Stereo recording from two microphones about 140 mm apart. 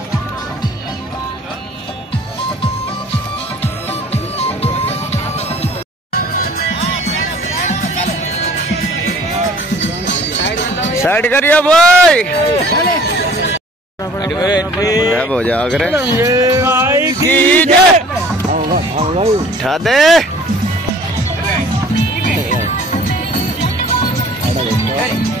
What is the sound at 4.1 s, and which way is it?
Music, 45° left (ahead or behind).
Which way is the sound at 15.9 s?
20° right (ahead or behind).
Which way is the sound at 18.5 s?
55° right (ahead or behind).